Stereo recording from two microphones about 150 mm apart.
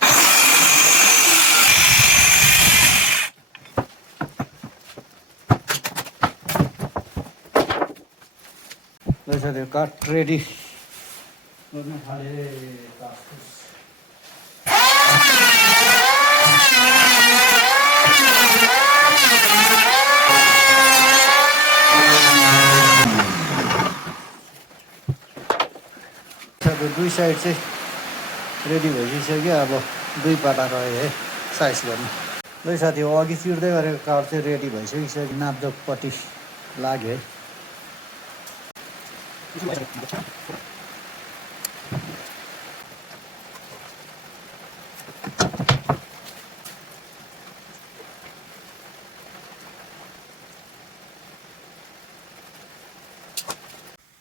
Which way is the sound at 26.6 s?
Centre (ahead or behind).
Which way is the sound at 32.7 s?
15° right (ahead or behind).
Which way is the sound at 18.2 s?
Centre (ahead or behind).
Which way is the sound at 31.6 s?
Centre (ahead or behind).